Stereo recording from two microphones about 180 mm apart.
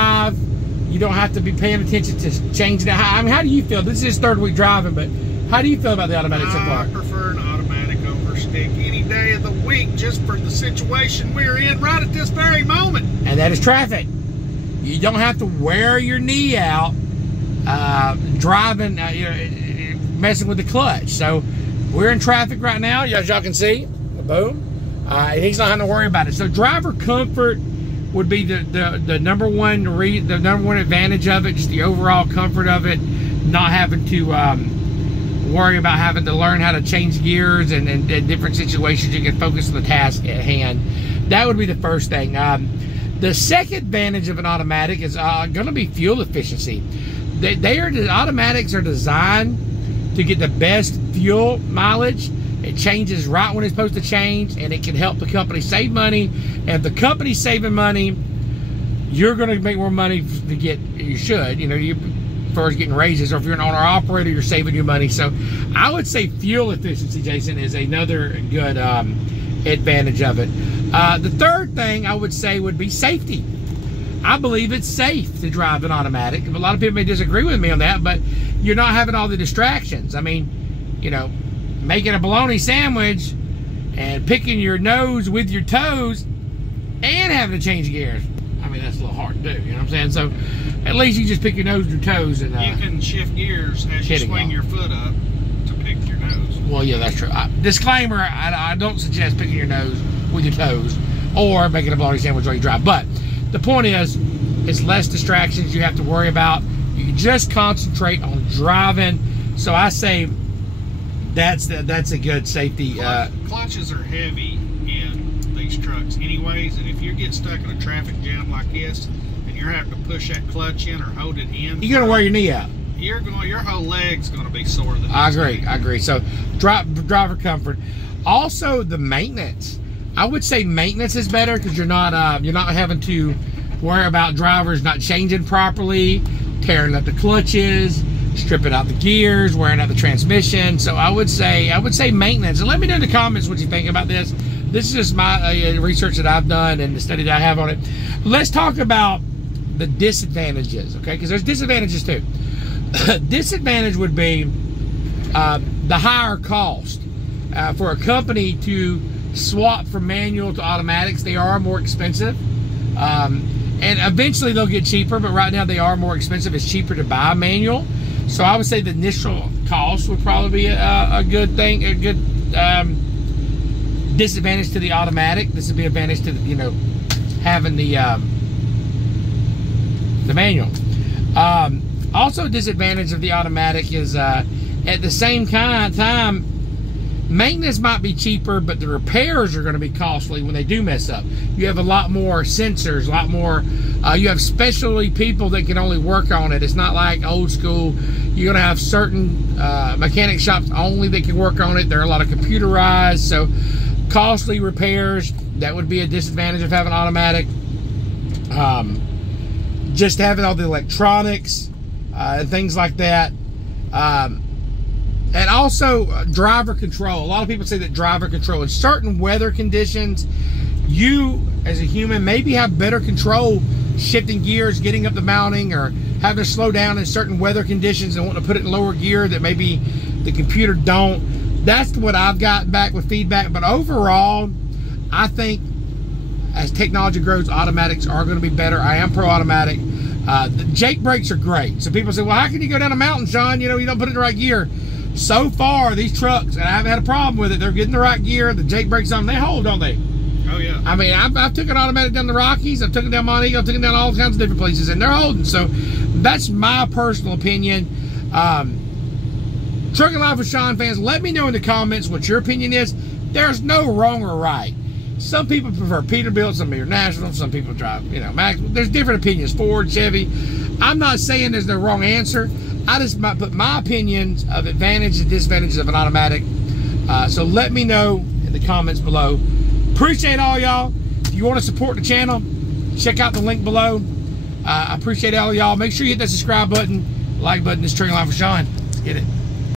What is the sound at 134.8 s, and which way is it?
Speech, centre (ahead or behind).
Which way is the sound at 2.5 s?
10° left (ahead or behind).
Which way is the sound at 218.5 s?
5° left (ahead or behind).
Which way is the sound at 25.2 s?
50° right (ahead or behind).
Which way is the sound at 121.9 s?
5° left (ahead or behind).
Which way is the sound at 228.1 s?
15° left (ahead or behind).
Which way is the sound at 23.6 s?
65° right (ahead or behind).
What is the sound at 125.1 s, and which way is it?
Speech, centre (ahead or behind).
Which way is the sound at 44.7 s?
5° left (ahead or behind).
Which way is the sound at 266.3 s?
10° left (ahead or behind).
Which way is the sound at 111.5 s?
Centre (ahead or behind).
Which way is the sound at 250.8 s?
15° left (ahead or behind).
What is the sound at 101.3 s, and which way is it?
Speech, 10° left (ahead or behind).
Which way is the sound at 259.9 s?
5° left (ahead or behind).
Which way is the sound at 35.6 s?
5° right (ahead or behind).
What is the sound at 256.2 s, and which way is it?
Speech, 5° left (ahead or behind).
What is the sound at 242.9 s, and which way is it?
Speech, 5° left (ahead or behind).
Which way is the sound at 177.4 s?
5° left (ahead or behind).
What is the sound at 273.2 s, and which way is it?
A man's voice, 10° left (ahead or behind).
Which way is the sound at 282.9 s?
10° left (ahead or behind).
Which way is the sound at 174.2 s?
5° left (ahead or behind).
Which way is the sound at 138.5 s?
5° left (ahead or behind).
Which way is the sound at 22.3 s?
5° left (ahead or behind).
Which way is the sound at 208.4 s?
5° left (ahead or behind).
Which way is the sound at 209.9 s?
5° left (ahead or behind).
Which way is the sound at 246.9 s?
5° right (ahead or behind).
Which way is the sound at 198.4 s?
5° left (ahead or behind).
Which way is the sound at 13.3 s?
15° left (ahead or behind).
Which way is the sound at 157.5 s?
5° left (ahead or behind).